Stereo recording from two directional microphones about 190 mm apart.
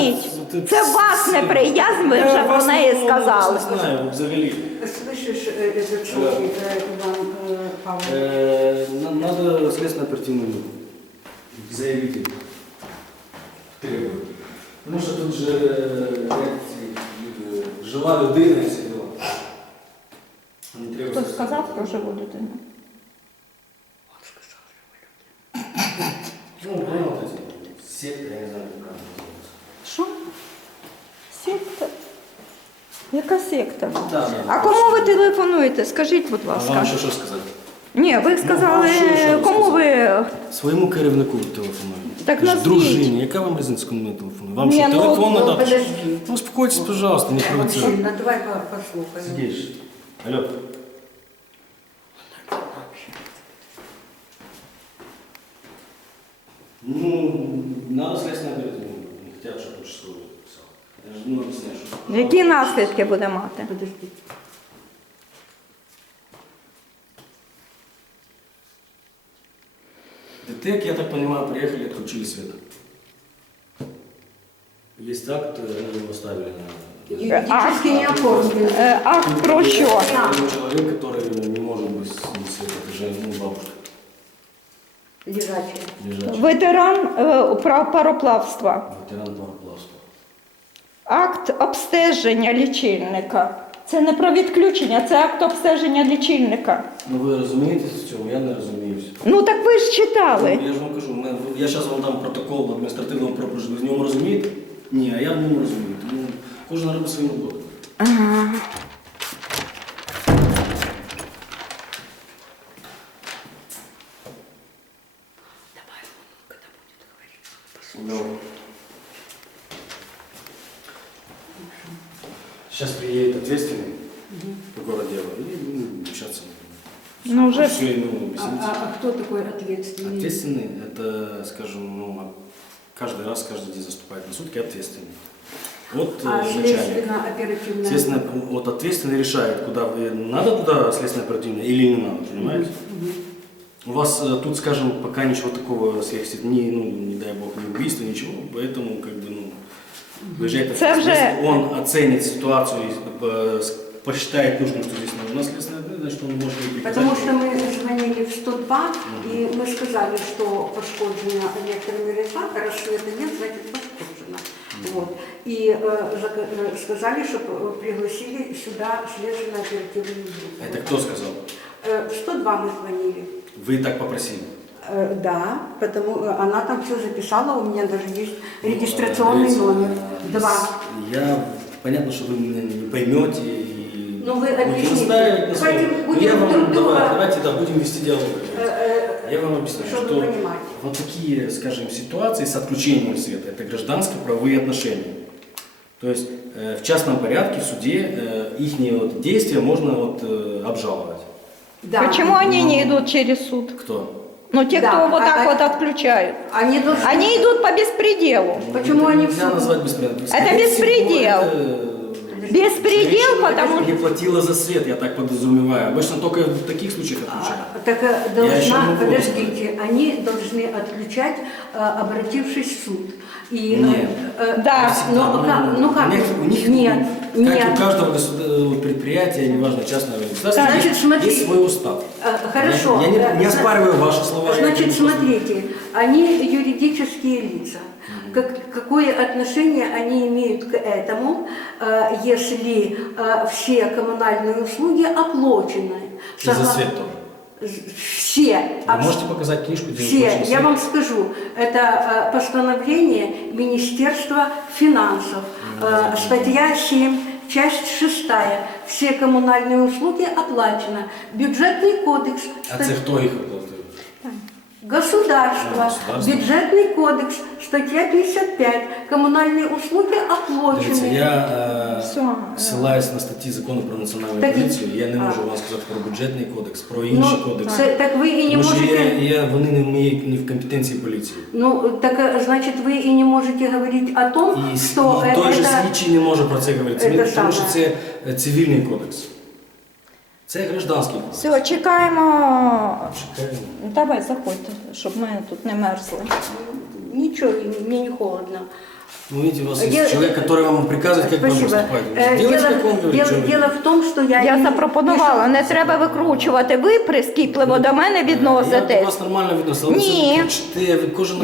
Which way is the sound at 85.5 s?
Centre (ahead or behind).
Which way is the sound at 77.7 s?
Centre (ahead or behind).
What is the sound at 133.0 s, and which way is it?
A woman's voice, centre (ahead or behind).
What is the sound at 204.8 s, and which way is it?
A man's voice, 5° right (ahead or behind).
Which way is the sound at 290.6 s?
Centre (ahead or behind).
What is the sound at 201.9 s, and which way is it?
A woman's voice, 10° right (ahead or behind).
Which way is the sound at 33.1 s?
Centre (ahead or behind).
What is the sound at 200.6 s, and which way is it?
A man's voice, centre (ahead or behind).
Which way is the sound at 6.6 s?
5° right (ahead or behind).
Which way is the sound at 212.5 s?
5° right (ahead or behind).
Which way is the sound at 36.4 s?
20° right (ahead or behind).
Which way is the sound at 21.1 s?
Centre (ahead or behind).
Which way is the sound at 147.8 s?
Centre (ahead or behind).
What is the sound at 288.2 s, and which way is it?
A woman's voice, centre (ahead or behind).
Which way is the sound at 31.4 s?
Centre (ahead or behind).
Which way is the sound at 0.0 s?
Centre (ahead or behind).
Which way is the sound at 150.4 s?
5° right (ahead or behind).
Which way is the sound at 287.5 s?
Centre (ahead or behind).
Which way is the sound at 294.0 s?
5° right (ahead or behind).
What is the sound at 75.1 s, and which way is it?
Speech, centre (ahead or behind).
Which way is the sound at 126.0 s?
Centre (ahead or behind).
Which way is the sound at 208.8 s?
5° right (ahead or behind).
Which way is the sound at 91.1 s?
Centre (ahead or behind).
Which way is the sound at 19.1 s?
Centre (ahead or behind).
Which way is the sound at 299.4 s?
Centre (ahead or behind).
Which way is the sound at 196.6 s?
Centre (ahead or behind).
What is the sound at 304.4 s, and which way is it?
A woman's voice, centre (ahead or behind).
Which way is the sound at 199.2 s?
Centre (ahead or behind).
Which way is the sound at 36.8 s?
Centre (ahead or behind).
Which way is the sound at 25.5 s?
Centre (ahead or behind).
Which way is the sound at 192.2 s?
Centre (ahead or behind).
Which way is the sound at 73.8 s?
Centre (ahead or behind).